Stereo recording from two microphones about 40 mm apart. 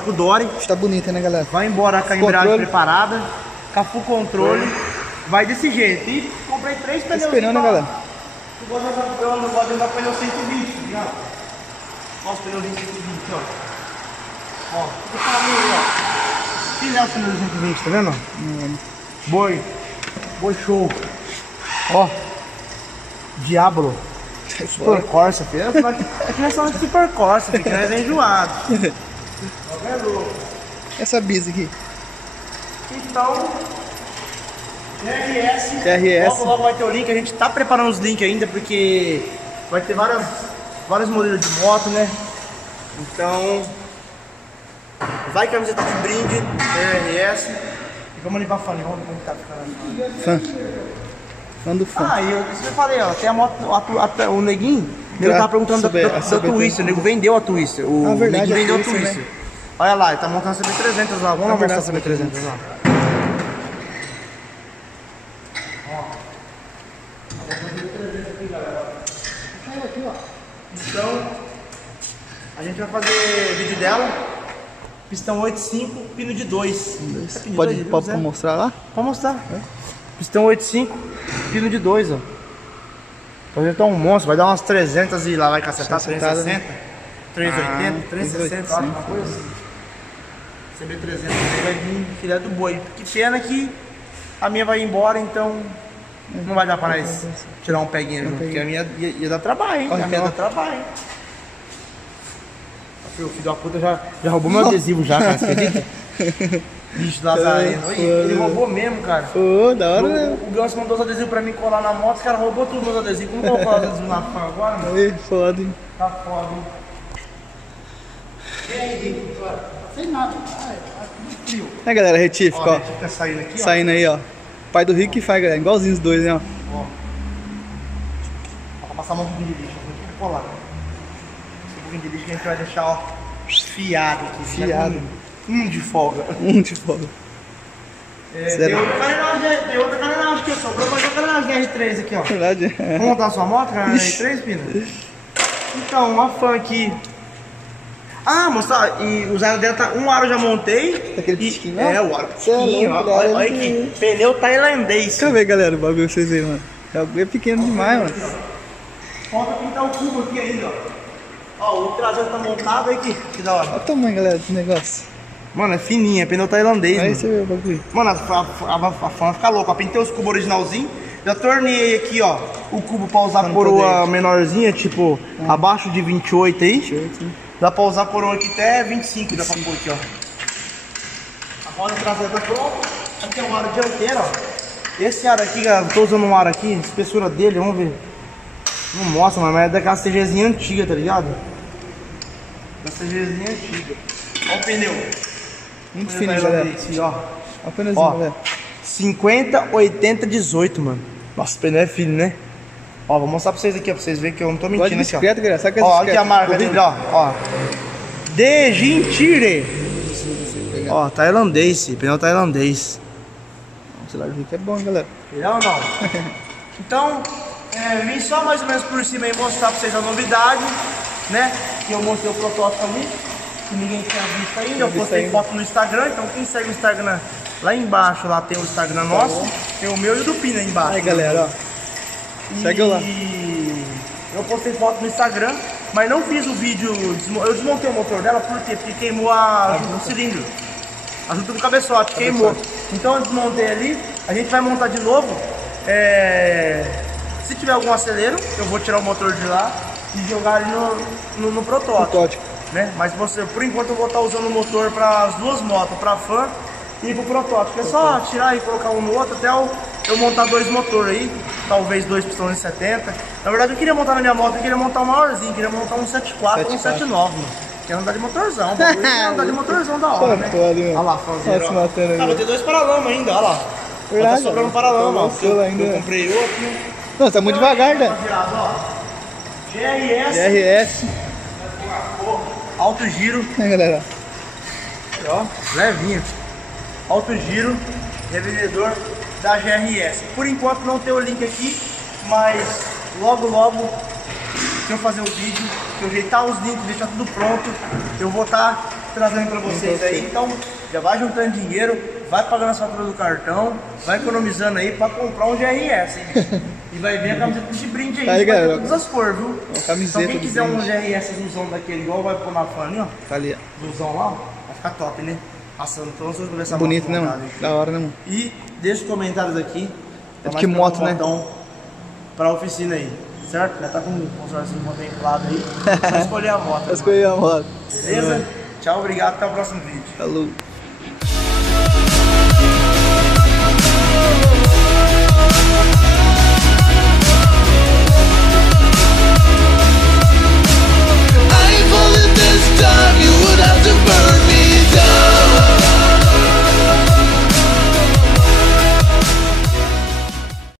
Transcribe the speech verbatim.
O Dory. Está bonita, né, galera? Vai embora com a embreagem preparada, com a full controle. Vai desse jeito. E comprei três pneus. Tá esperando, né, galera? Eu gosto de andar com pneu cento e vinte, já. Olha os pneus cento e vinte, ó. Ó, tudo falando, ó. Fizer os pneus cento e vinte, tá vendo? Hum. Boi. Boi show. Ó. Diablo. Super Corsa, filho. Aqui nós somos de Super Corsa, filho, que nós é enjoado. É louco. Essa bisa aqui. Então, T R S. T R S. Logo, logo vai ter o link. A gente tá preparando os links ainda, porque vai ter várias, vários modelos de moto, né? Então, vai camiseta de brinde, T R S. E vamos ali pra fã, vamos ver como tá ficando. Fã. Fã do fã. Ah, e eu, isso que eu falei, ó. Tem a moto, a, a, o neguinho, ele tava perguntando da, da, da Twister. O nego vendeu a Twister. O ah, verdade, neguinho vendeu a Twister. Twister. Né? Olha lá, ele tá montando a C B trezentos lá. Vamos lá mostrar a C B trezentos lá. Ó. A C B trezentos aqui, galera. Aqui, ó. Então, a gente vai fazer vídeo dela. Pistão oito cinco, pino de dois. Pode, dois, pode mostrar lá? Pode mostrar. É. Pistão oito cinco, pino de dois, ó. Então ele tá um monstro, vai dar umas trezentas e lá vai cacetar, trezentos e sessenta, trezentos e oitenta, trezentos e sessenta, uma coisa assim. C B trezentos vai vir filé do boi. Que pena que a minha vai embora, então não vai dar pra nós tirar um peguinho junto, porque a minha ia, ia dar trabalho, hein? A minha ia dar trabalho, hein? O filho da puta já, já roubou meu adesivo já, cara, você acredita? Bicho lazareno. Oi, ele roubou mesmo, cara. Pô, da hora, né? O Ganso mandou os adesivos pra mim colar na moto, os caras roubou tudo meus adesivos. Como colocar os adesivos na fã agora, mano? Aí, foda, hein? Tá foda, hein? E aí, cara? Sem nada. Ai, tá tudo frio. É, galera, retífica, ó. Retífica saindo aqui, ó. Saindo aí, ó. Pai do Rico que faz, galera. Igualzinho os dois, né, ó. Ó. Vou passar a mão um pouquinho de lixo. Vou colar. Um pouquinho de lixo que a gente vai deixar, ó, fiado aqui. Fiado. Um de folga. Um de folga. É, tem outra carenagem, tem outra carenagem aqui, sobrou mais uma carenagem R três aqui, ó. Verdade. Vamos montar a sua moto, carenagem R três, Pina? Então, uma fã aqui. Ah, moça, e o zero dela tá. Um aro já montei. Aquele pisquinho, né? É, o aro pisquinho, ó. Olha, olha aqui. Pneu tailandês. Deixa eu ver, galera, o bagulho que vocês veem, mano. O bagulho é pequeno demais, mano. Falta pintar o cubo aqui ainda, ó. Ó, o traseiro tá montado aí aqui. Que da hora. Olha o tamanho, galera, desse negócio. Mano, é fininha, pneu tailandês. Aí mano. Você vê o bagulho. Mano, a, a, a, a fã fica louca. Eu pintei os cubos originalzinho. Já tornei aqui, ó, o cubo pra usar Mano, coroa menorzinha, tipo, ah. abaixo de vinte e oito aí. vinte e oito, sim. Dá pra usar coroa aqui até vinte e cinco, dá pra pôr aqui, ó. A roda traseira tá pronta. Aqui é um aro dianteiro, ó. Esse aro aqui, galera, tô usando um aro aqui, a espessura dele, vamos ver. Não mostra, mas é daquela CGzinha antiga, tá ligado? Da cervejazinha antiga. Olha o pneu. Muito fininho, galera. Aqui, ó. Olha o pneuzinho, ó, galera. cinquenta, oitenta, dezoito, mano. Nossa, o pneu é fino, né? Ó, vou mostrar pra vocês aqui, ó, pra vocês verem que eu não tô mentindo aqui, ó. Galera. Sabe que é ó, aqui a marca dele, ó. Ó. De Gentire. Ó, tailandês, esse pneu tailandês. Sei lá, que é bom, galera. Legal ou não? Então, é, vim só mais ou menos por cima e mostrar pra vocês a novidade, né? Que eu mostrei o protótipo ali, que ninguém tinha visto ainda. Eu postei foto no Instagram, então quem segue o Instagram, lá embaixo, lá tem o Instagram nosso, tem o meu e o do Pina aí embaixo. Aí, galera, ó. Segue lá. Eu postei foto no Instagram, mas não fiz o vídeo, eu desmontei o motor dela, por quê? Porque queimou a junta do cilindro, a junta do cabeçote, queimou. Então eu desmontei ali, a gente vai montar de novo. É... Se tiver algum acelero, eu vou tirar o motor de lá e jogar ali no, no, no protótipo, protótipo. Né? Mas você, por enquanto eu vou estar usando o motor para as duas motos, para a Fan e para o protótipo. É só tirar e colocar um no outro até eu, eu montar dois motores aí, talvez dois pistões setenta. Na verdade eu queria montar na minha moto, eu queria montar um maiorzinho, queria montar um setenta e quatro ou um setenta e nove, mano. Quero andar de motorzão, quero andar de motorzão da hora, né? Olha lá, fazer, ó. Ah, vou ter dois paralamas ainda, olha lá. Verdade, tá sobrando paralama, ó. Eu, ainda. eu comprei outro. Não, tá muito devagar, né? G R S. G R S. Alto giro. É, galera. Ó, levinho. Alto giro, revendedor da G R S. Por enquanto não tem o link aqui, mas logo logo, se eu fazer o vídeo, se eu ajeitar os links, deixar tudo pronto, eu vou estar tá trazendo para vocês aí. Então já vai juntando dinheiro, vai pagando as faturas do cartão, vai economizando aí para comprar um G R S. E vai ver a camiseta de brinde aí, tá aí, vai ter todas as cores, viu? Então quem quiser um G R S azulzão daquele, igual vai pôr na Fan ali, ó. Tá ali, ó. Azulzão lá, ó. Vai ficar top, né? Passando todas as coisas. Bonito, né, mano? Da hora, né, mano? E deixa os comentários aqui. É que moto, né? Pra oficina aí, certo? Já tá com o consórcio contemplado aí. Só escolher a moto. Só escolher a moto. Beleza? É. Tchau, obrigado. Até o próximo vídeo. Falou. Time you would have to burn me down.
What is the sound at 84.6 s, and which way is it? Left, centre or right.
A man's voice, centre.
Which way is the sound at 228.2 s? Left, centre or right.
Right.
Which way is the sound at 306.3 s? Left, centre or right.
Left.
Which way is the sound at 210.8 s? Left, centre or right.
Centre.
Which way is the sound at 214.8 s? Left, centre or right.
Centre.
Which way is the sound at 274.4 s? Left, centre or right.
Centre.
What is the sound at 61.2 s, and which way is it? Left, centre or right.
A man's voice, left.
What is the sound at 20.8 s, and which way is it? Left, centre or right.
Speech, centre.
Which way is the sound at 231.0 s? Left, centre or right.
Centre.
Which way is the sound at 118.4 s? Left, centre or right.
Centre.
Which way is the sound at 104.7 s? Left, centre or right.
Right.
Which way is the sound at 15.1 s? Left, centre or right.
Centre.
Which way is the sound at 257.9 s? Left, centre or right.
Right.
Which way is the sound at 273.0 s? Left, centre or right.
Centre.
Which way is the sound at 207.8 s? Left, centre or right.
Centre.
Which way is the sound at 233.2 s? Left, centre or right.
Left.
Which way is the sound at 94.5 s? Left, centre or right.
Centre.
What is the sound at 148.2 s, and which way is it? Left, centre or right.
A woman's voice, left.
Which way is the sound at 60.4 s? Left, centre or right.
Centre.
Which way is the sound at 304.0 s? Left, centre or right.
Centre.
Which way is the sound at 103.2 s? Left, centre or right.
Right.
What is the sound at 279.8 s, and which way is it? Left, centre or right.
Speech, centre.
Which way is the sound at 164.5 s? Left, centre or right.
Centre.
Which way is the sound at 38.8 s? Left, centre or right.
Right.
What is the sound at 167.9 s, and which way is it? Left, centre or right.
Speech, right.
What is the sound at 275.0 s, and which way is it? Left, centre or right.
Speech, centre.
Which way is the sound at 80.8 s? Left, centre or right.
Centre.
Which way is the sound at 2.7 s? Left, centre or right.
Right.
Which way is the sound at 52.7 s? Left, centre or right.
Centre.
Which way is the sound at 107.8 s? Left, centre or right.
Centre.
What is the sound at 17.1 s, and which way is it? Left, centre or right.
A man's voice, centre.